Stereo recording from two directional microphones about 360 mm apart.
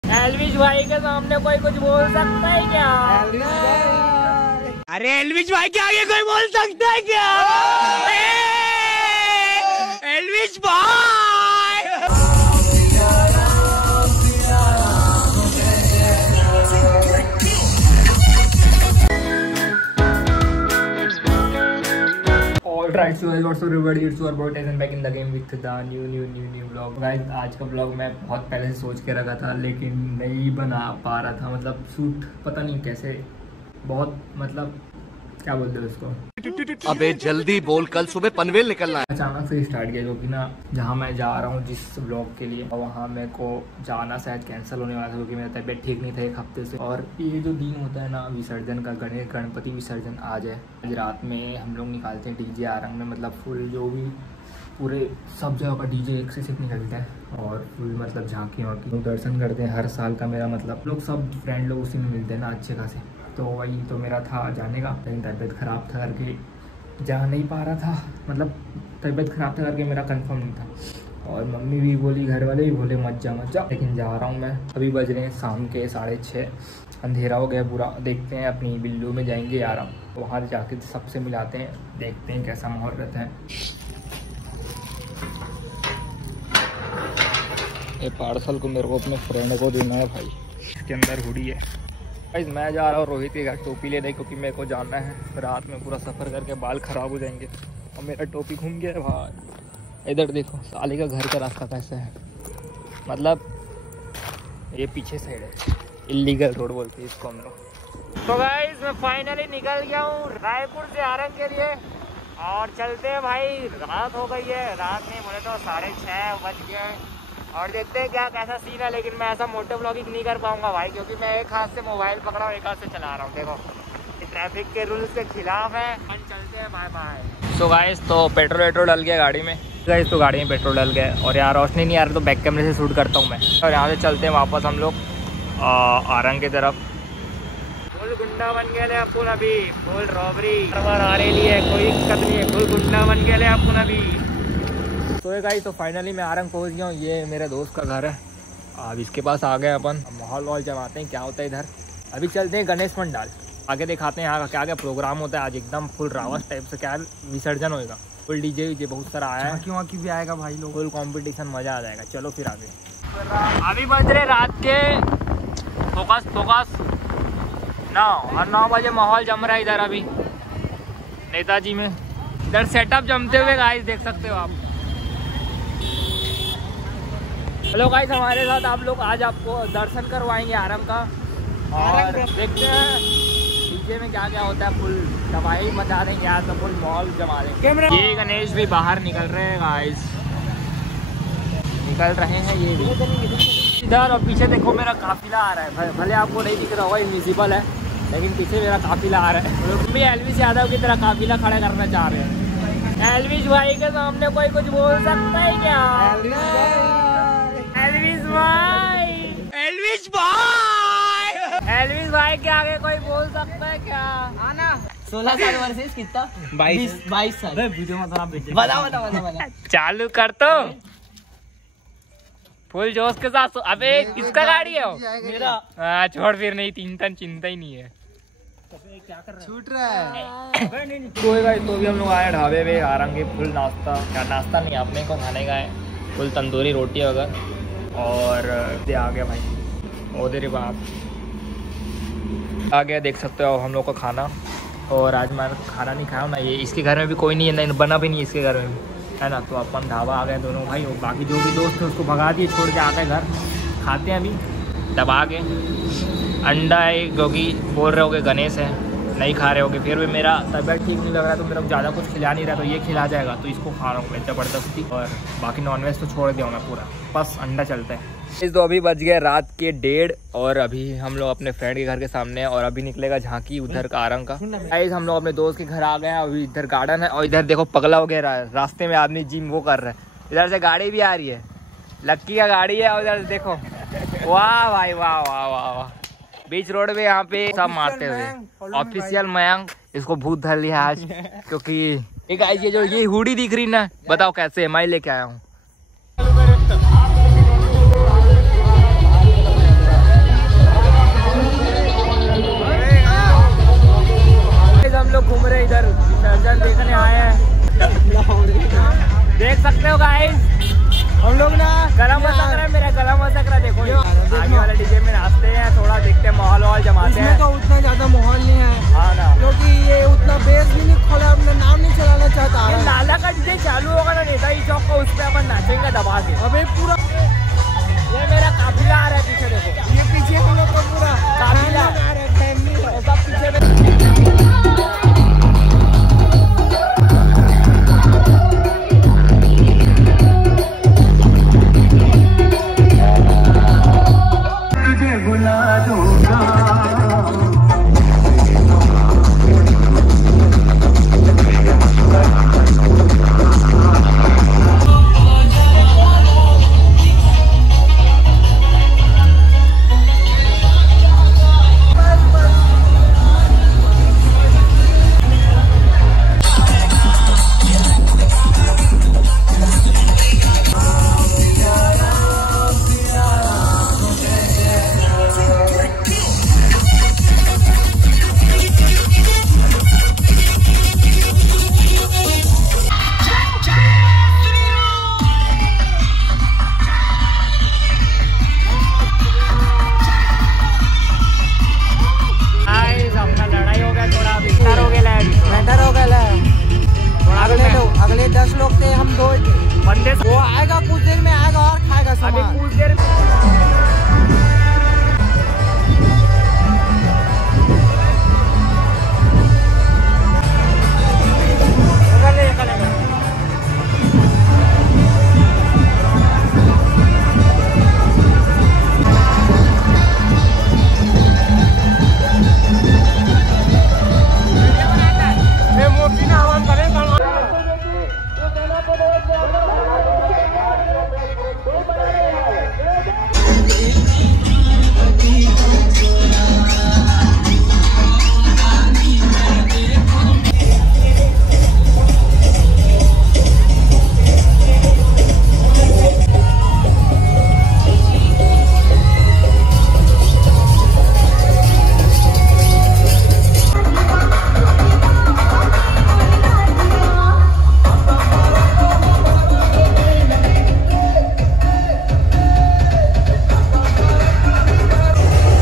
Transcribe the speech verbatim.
एल्विश भाई के सामने कोई कुछ बोल सकता है क्या? अरे एल्विश भाई के आगे कोई बोल सकता है क्या? एल्विश भाई Alright, so guys, what's up everybody? It's your boy Tyson back in the game with the new new new new vlog. Guys, आज का vlog मैं बहुत पहले से सोच के रखा था लेकिन नहीं बना पा रहा था। मतलब शूट पता नहीं कैसे, बहुत मतलब क्या बोलते हैं उसको, अबे जल्दी बोल, कल सुबह पनवेल निकलना है। अचानक से स्टार्ट किया क्योंकि ना जहाँ मैं जा रहा हूँ जिस ब्लॉग के लिए, वहाँ मेरे को जाना शायद कैंसिल होने वाला था क्योंकि मेरा तबीयत ठीक नहीं था एक हफ्ते से। और ये जो दिन होता है ना विसर्जन का, गणेश गणपति विसर्जन आज है। आज रात में हम लोग निकालते हैं डीजे आरंग में, मतलब फुल जो भी पूरे सब जगह का डीजे एक से सिर्फ निकलता है और फुल मतलब झांकी वाकी लोग दर्शन करते हैं। हर साल का मेरा मतलब लोग सब फ्रेंड लोग उसी में मिलते हैं ना अच्छे खासे, तो वही तो मेरा था जाने का, लेकिन तबीयत ख़राब था करके जा नहीं पा रहा था। मतलब तबीयत ख़राब था करके मेरा कंफर्म नहीं था और मम्मी भी बोली, घर वाले भी बोले मत जा मत जा, लेकिन जा रहा हूँ मैं। अभी बज रहे हैं शाम के साढ़े छः, अंधेरा हो गया पूरा। देखते हैं अपनी बिल्लू में जाएंगे यार, हम वहाँ जाके सबसे मिलाते हैं, देखते हैं कैसा माहौल रहता है। ये पार्सल को मेरे को अपने फ्रेंड को देना है भाई, इसके अंदर हुडी है। भाई मैं जा रहा हूँ रोहित के घर टोपी लेने क्योंकि मेरे को जाना है, रात में पूरा सफ़र करके बाल ख़राब हो जाएंगे और मेरा टोपी घूम गया है भाई। इधर देखो साले का घर का रास्ता कैसा है, मतलब ये पीछे साइड है, इलीगल रोड बोलते हैं इसको हम लोग। तो गाइस मैं फाइनली निकल गया हूँ रायपुर से आरंग के लिए और चलते हैं भाई। रात हो गई है, रात में बोले तो साढ़े छः बज गए और देखते हैं क्या कैसा सीन है। लेकिन मैं ऐसा मोटो ब्लॉगिंग नहीं कर पाऊंगा भाई क्योंकि मैं एक हाथ से मोबाइल पकड़ा और एक हाथ से चला रहा हूँ। देखो ट्रैफिक के रूल्स के खिलाफ है। हम चलते हैं, बाय बाय। सो गाइस तो पेट्रोल वेट्रोल डल गया गाड़ी में, गाइस तो गाड़ी में पेट्रोल डल गया और यहाँ रोशनी नहीं आ रही तो बैक कैमरे से शूट करता हूँ मैं। और यहाँ से चलते हैं वापस हम लोग आरंग की तरफ। फुल गुंडा बन गए अपन अभी, फुल रॉबरी आ रही है, कोई दिक्कत नहीं है, फुल गुंडा बन गए अपन अभी। तो ये गाइस तो फाइनली मैं आरंग पहुंच गया हूँ। ये मेरे दोस्त का घर है, अब इसके पास आ गए अपन। माहौल वाहौल जमाते हैं क्या होता है इधर। अभी चलते हैं गणेश पंडाल, आगे दिखाते हैं यहाँ का क्या क्या प्रोग्राम होता है। आज एकदम फुल रावस टाइप से क्या विसर्जन होएगा, फुल डीजे वीजे बहुत सारा आया है, क्यों की भी आएगा भाई लोग, फुल कॉम्पिटिशन, मजा आ जाएगा। चलो फिर आगे। अभी बज रहे रात के फोकस फोकस नौ और नौ बजे माहौल जम रहा है इधर अभी नेताजी में। इधर सेटअप जमते हुए गाइस देख सकते हो आप। हेलो गाइस, हमारे साथ आप लोग आज आपको दर्शन करवाएंगे आरंग का और देखते हैं डीजे में क्या क्या होता है। फुल दवाई मचा देंगे यार, तो फुल मॉल जमा देंगे। ये गणेश भी बाहर निकल रहे हैं गाइस, निकल रहे हैं ये भी इधर। और पीछे देखो मेरा काफिला आ रहा है, भले आपको नहीं दिख रहा होगा, इनविजिबल है, लेकिन पीछे मेरा काफिला आ रहा है। लोग भी एल्विश यादव की तरह काफिला खड़ा करना चाह रहे हैं। एल्विश भाई के सामने कोई कुछ बोल सकता है क्या? एल्विश भाई, एल्विश भाई, एल्विश भाई के आगे कोई बोल सकता है क्या? आना सोलह साल वर्सेस कितना? बाईस बाईस साल। वीडियो में बता बता बता बता चालू कर तो फुल जोश के साथ। अबे किसका गाड़ी है वो? मेरा। हाँ छोड़, फिर नहीं, तीन तन चिंता ही नहीं है। क्या कर रहा है? छूट रहा है। तो भी हम लोग आए ढाबे पे आरंग के, फुल नाश्ता, क्या नाश्ता नहीं अपने को खाने का है, फुल तंदूरी रोटी वगैरह। और दे आ गया भाई, ओ तेरे बाप आ गया, देख सकते हो हम लोग का खाना। और आज मैं खाना नहीं खाया ना, ये इसके घर में भी कोई नहीं है, नहीं बना भी नहीं इसके घर में भी, है ना। तो अपन ढाबा आ गए दोनों भाई, और बाकी जो भी दोस्त थे उसको भगा दिए, छोड़ के आ गए घर। खाते हैं अभी दबा के अंडा है, क्योंकि बोल रहे होगे गणेश है, नहीं खा रहे होगे। फिर भी मेरा तबीयत ठीक नहीं लग रहा है, तो मेरा ज़्यादा कुछ खिला नहीं रहा, तो ये खिला जाएगा, तो इसको खा रहा हूँ मैं ज़बरदस्ती। और बाकी नॉनवेज तो छोड़ दिया हूँ मैं पूरा, बस अंडा चलता है। इस तो अभी बज गए रात के डेढ़, और अभी हम लोग अपने फ्रेंड के घर के सामने हैं, और अभी निकलेगा झांकी उधर का आरंग का। गाइस हम लोग अपने दोस्त के घर आ गए हैं, अभी इधर गार्डन है, और इधर देखो पगला हो गया है, रास्ते में आदमी जिम वो कर रहा है। इधर से गाड़ी भी आ रही है, लक्की का गाड़ी है, और इधर देखो वाह भाई वाह वाह वाह वाह, बीच रोड पे यहाँ पे सब मारते हुए ऑफिशियल मयंक। इसको भूत धर लिया आज, क्योंकि एक गाइस ये जो ये हुडी दिख रही ना, बताओ कैसे है, मैं लेके आया हूँ। हम लोग घूम रहे इधर, विसर्जन देखने आए हैं, देख सकते हो गाइस। हम लोग ना गला मसक रहा है, मेरा गला मसक रहा, देखो आगे वाले डीजे में नाचते हैं, थोड़ा देखते हैं माहौल वाहौल जमाते हैं। तो उतना ज्यादा माहौल नहीं है, हाँ ना, क्योंकि ये उतना बेस भी नहीं खोला, अपना नाम नहीं चलाना चाहता। ये लाला का डीजे चालू होगा ना नेताजी चौक का, उस पर अपन नाचेंगे दबा के। अबे पूरा ये मेरा काफिला आ रहा है पीछे, देखो ये पीछे हम लोग का पूरा काफिला आ रहा है, फैमिली सब पीछे। अगले दस लोग थे, हम दो बंदे, वो आएगा कुछ देर में आएगा और खाएगा सामान। अभी कुछ देर में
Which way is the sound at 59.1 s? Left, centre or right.
Centre.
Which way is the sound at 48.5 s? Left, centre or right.
Centre.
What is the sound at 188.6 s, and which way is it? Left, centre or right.
Speech, centre.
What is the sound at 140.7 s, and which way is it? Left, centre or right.
Speech, centre.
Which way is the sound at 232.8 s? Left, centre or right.
Centre.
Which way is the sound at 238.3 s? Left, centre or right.
Centre.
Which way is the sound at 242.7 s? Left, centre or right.
Centre.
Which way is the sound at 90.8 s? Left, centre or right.
Centre.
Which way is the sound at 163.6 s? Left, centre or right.
Centre.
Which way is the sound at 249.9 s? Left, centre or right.
Centre.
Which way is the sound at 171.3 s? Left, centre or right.
Centre.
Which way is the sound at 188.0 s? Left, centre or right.
Centre.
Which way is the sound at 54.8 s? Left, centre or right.
Centre.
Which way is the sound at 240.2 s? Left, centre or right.
Centre.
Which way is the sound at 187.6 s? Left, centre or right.
Left.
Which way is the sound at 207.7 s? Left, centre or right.
Centre.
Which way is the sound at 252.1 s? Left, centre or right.
Centre.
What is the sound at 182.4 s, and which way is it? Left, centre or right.
Speech, centre.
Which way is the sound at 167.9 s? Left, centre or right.
Centre.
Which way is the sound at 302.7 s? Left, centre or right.
Centre.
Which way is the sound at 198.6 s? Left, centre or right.
Centre.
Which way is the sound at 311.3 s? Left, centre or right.
Centre.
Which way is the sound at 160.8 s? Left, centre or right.
Centre.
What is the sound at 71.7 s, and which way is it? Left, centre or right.
A man's voice, centre.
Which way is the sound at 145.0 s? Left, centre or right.
Centre.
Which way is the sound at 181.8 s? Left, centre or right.
Left.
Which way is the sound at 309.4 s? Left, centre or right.
Centre.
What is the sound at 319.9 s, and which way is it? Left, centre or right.
Speech, centre.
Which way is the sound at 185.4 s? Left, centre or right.
Centre.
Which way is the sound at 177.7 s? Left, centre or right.
Centre.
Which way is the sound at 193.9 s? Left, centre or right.
Centre.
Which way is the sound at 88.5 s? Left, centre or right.
Left.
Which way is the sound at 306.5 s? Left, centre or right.
Centre.